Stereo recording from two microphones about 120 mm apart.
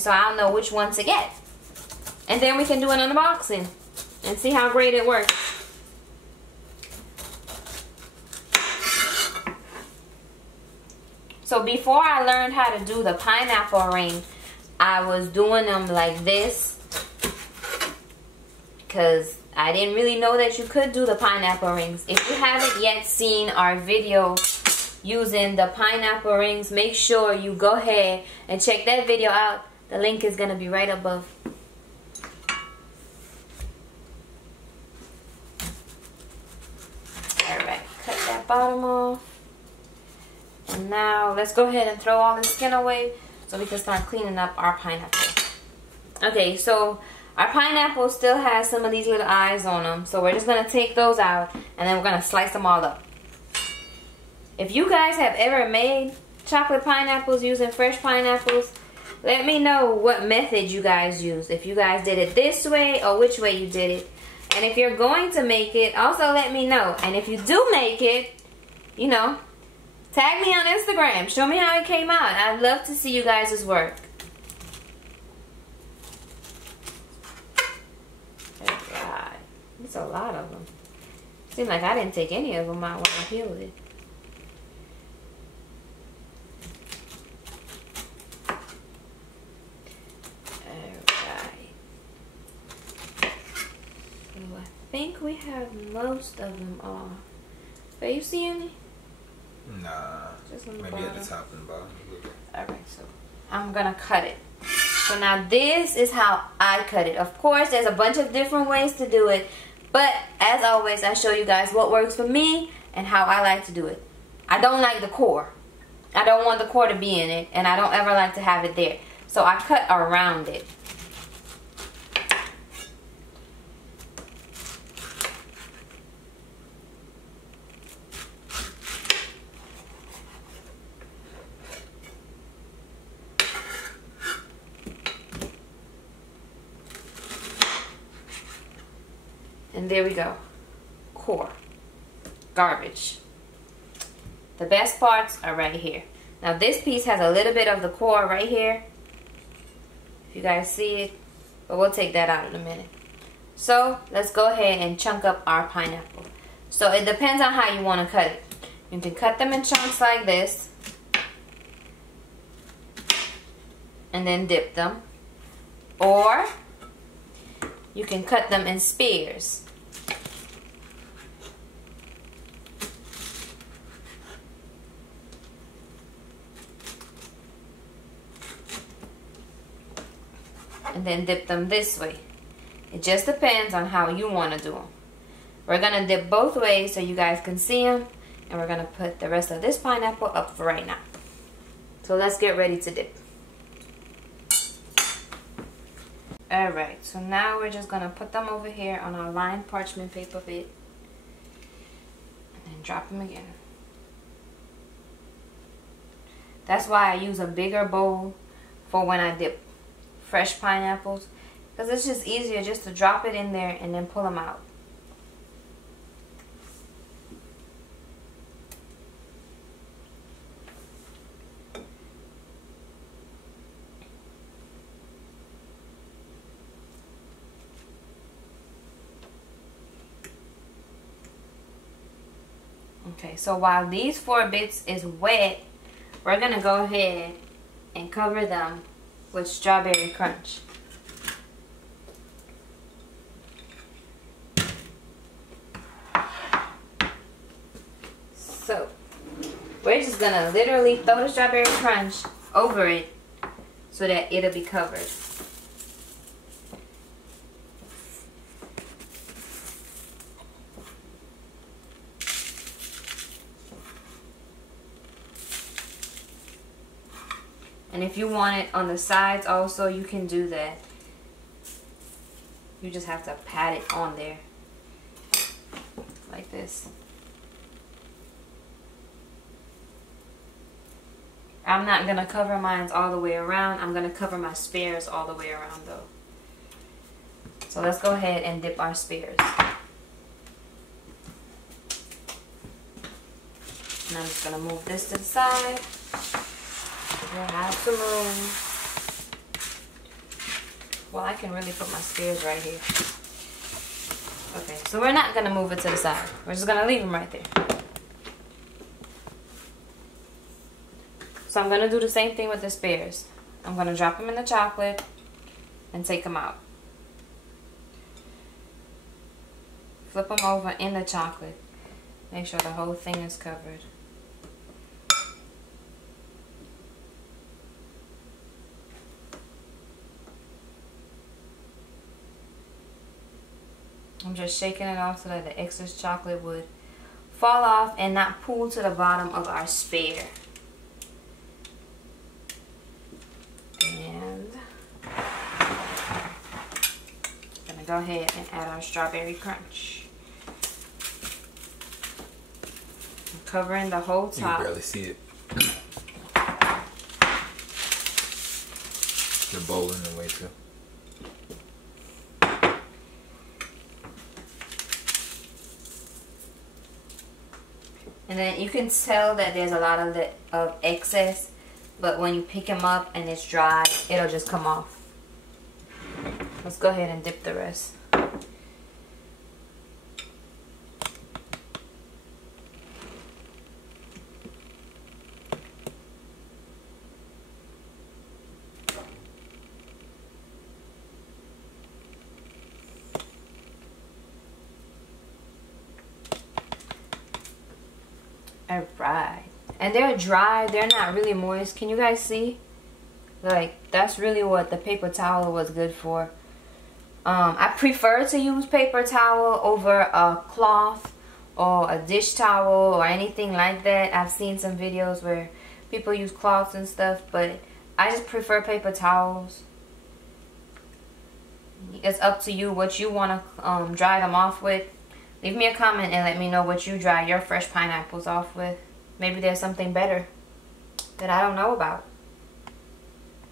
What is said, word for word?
So I'll know which one to get. And then we can do an unboxing and see how great it works. So before I learned how to do the pineapple ring, I was doing them like this because I didn't really know that you could do the pineapple rings. If you haven't yet seen our video using the pineapple rings, make sure you go ahead and check that video out. The link is going to be right above. Alright, cut that bottom off. And now let's go ahead and throw all the skin away so we can start cleaning up our pineapple. Okay, so our pineapple still has some of these little eyes on them. So we're just going to take those out and then we're going to slice them all up. If you guys have ever made chocolate pineapples using fresh pineapples, let me know what method you guys use. If you guys did it this way or which way you did it. And if you're going to make it, also let me know. And if you do make it, you know, tag me on Instagram. Show me how it came out. I'd love to see you guys' work. God, it's a lot of them. Seems like I didn't take any of them out when I peeled it. I think we have most of them off. But you see any? Nah. Just on the maybe bottom. At the top and bottom. Alright, so I'm gonna cut it. So now this is how I cut it. Of course, there's a bunch of different ways to do it. But as always, I show you guys what works for me and how I like to do it. I don't like the core. I don't want the core to be in it. And I don't ever like to have it there. So I cut around it. And there we go. Core. Garbage. The best parts are right here. Now this piece has a little bit of the core right here. If you guys see it. But we'll take that out in a minute. So let's go ahead and chunk up our pineapple. So it depends on how you want to cut it. You can cut them in chunks like this. And then dip them. Or you can cut them in spears. And then dip them this way. It just depends on how you want to do them. We're going to dip both ways so you guys can see them. And we're going to put the rest of this pineapple up for right now. So let's get ready to dip. Alright, so now we're just going to put them over here on our lined parchment paper bit. And then drop them again. That's why I use a bigger bowl for when I dip fresh pineapples, because it's just easier just to drop it in there and then pull them out. Okay, so while these four bits is wet, we're going to go ahead and cover them with Strawberry Crunch. So, we're just going to literally throw the Strawberry Crunch over it so that it'll be covered. And if you want it on the sides also, you can do that. You just have to pat it on there. Like this. I'm not going to cover mine all the way around. I'm going to cover my spares all the way around though. So let's go ahead and dip our spares. And I'm just going to move this to the side. We'll have some room. Well, I can really put my spears right here. Okay, so we're not going to move it to the side. We're just going to leave them right there. So I'm going to do the same thing with the spears. I'm going to drop them in the chocolate and take them out. Flip them over in the chocolate. Make sure the whole thing is covered. I'm just shaking it off so that the excess chocolate would fall off and not pool to the bottom of our spare. And I'm gonna go ahead and add our Strawberry Crunch. I'm covering the whole top. You can barely see it. They're bowling away too. And then you can tell that there's a lot of the of excess, but when you pick them up and it's dry, it'll just come off. Let's go ahead and dip the rest. Alright, and they're dry, they're not really moist. Can you guys see? Like, that's really what the paper towel was good for. um, I prefer to use paper towel over a cloth or a dish towel or anything like that. I've seen some videos where people use cloths and stuff, but I just prefer paper towels. It's up to you what you want to um, dry them off with. Leave me a comment and let me know what you dry your fresh pineapples off with. Maybe there's something better that I don't know about.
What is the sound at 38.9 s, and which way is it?
A woman's voice, 5° left (ahead or behind).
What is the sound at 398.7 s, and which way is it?
Speech, 5° right (ahead or behind).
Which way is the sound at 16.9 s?
Centre (ahead or behind).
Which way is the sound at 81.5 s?
10° left (ahead or behind).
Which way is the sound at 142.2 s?
10° left (ahead or behind).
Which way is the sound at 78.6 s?
Centre (ahead or behind).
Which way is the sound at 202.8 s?
5° left (ahead or behind).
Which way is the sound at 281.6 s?
Centre (ahead or behind).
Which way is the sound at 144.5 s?
5° left (ahead or behind).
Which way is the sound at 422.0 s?
5° left (ahead or behind).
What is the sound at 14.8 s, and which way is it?
A woman's voice, 15° left (ahead or behind).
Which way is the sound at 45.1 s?
Centre (ahead or behind).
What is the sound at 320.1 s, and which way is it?
A woman's voice, 5° left (ahead or behind).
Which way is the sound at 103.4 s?
5° left (ahead or behind).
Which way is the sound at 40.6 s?
10° left (ahead or behind).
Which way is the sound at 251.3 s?
10° left (ahead or behind).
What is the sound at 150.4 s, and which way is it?
A woman's voice, 10° left (ahead or behind).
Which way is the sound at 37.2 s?
5° left (ahead or behind).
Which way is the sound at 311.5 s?
20° left (ahead or behind).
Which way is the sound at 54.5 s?
10° left (ahead or behind).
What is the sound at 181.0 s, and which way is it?
A woman's voice, 10° left (ahead or behind).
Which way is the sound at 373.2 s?
10° left (ahead or behind).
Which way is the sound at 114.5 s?
15° left (ahead or behind).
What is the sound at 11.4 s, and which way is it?
A woman's voice, 10° left (ahead or behind).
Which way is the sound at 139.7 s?
20° left (ahead or behind).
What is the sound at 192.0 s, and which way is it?
Speech, 20° left (ahead or behind).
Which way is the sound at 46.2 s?
15° left (ahead or behind).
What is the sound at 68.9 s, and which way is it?
A woman's voice, 15° left (ahead or behind).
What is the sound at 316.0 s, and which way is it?
Speech, 5° left (ahead or behind).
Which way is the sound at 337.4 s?
5° left (ahead or behind).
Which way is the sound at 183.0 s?
5° left (ahead or behind).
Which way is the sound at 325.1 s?
Centre (ahead or behind).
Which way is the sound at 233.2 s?
5° left (ahead or behind).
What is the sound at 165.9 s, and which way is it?
A woman's voice, 10° left (ahead or behind).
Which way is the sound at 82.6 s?
Centre (ahead or behind).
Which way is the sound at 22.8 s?
15° left (ahead or behind).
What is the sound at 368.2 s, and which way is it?
Speech, 5° right (ahead or behind).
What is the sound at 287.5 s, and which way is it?
Speech, 5° left (ahead or behind).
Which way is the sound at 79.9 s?
10° left (ahead or behind).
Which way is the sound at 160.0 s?
10° left (ahead or behind).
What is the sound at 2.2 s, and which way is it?
A woman's voice, 5° left (ahead or behind).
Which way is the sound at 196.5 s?
5° left (ahead or behind).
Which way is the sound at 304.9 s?
Centre (ahead or behind).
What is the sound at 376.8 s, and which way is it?
Cutlery, 15° left (ahead or behind).